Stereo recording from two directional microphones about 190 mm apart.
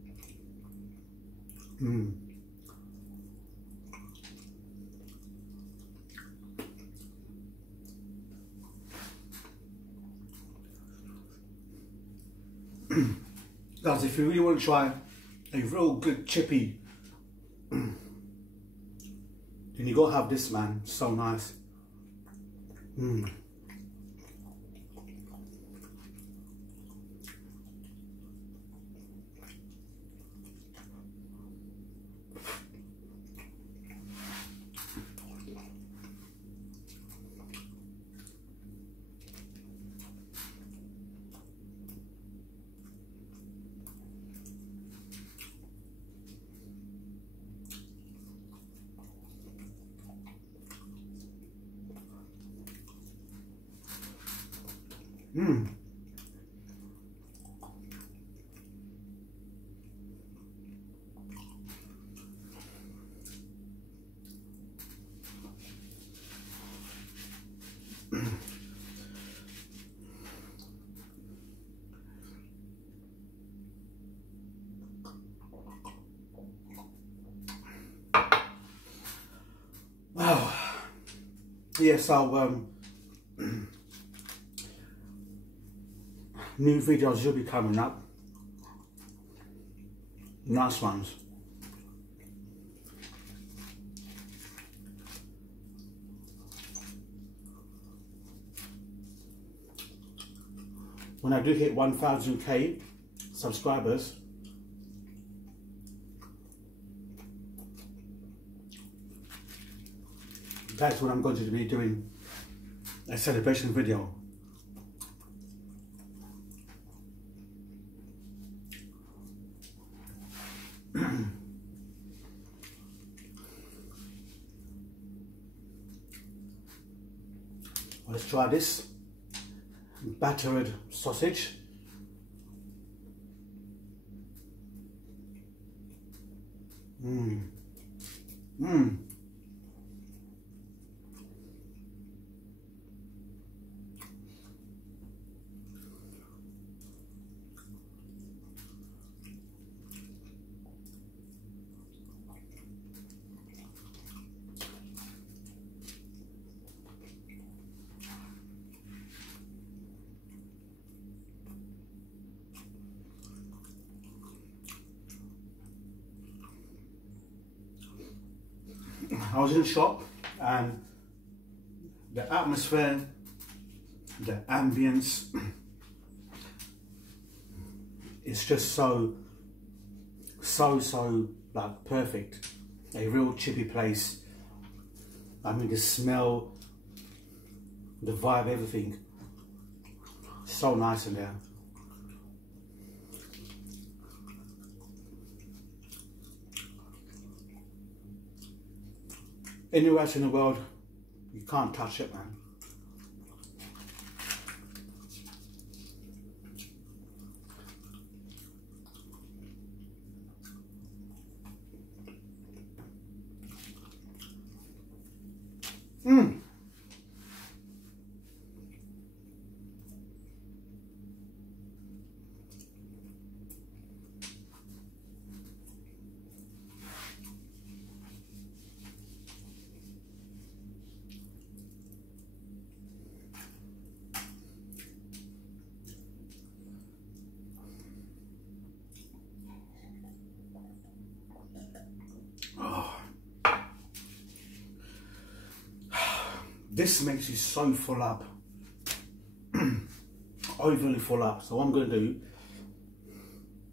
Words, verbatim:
음. Guys, if you really want to try a real good chippy, then you gotta have this, man. So nice. Mm. Mmm. Wow. Yes, I'll um new videos will be coming up. Nice ones. When I do hit one thousand K subscribers, that's when I'm going to be doing a celebration video. Let's try this battered sausage. Mmm. Mmm. I was in the shop and the atmosphere, the ambience, it's just so, so, so like perfect. A real chippy place. I mean, the smell, the vibe, everything. So nice in there. Anywhere else in the world, you can't touch it, man. Mmm. This makes you so full up, overly full up. So what I'm going to do,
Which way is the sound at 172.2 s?
Centre (ahead or behind).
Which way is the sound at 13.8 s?
5° left (ahead or behind).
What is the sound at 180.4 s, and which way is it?
Speech, 15° left (ahead or behind).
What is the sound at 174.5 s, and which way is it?
Speech, centre (ahead or behind).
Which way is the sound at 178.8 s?
15° left (ahead or behind).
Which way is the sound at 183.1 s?
15° left (ahead or behind).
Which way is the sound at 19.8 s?
20° left (ahead or behind).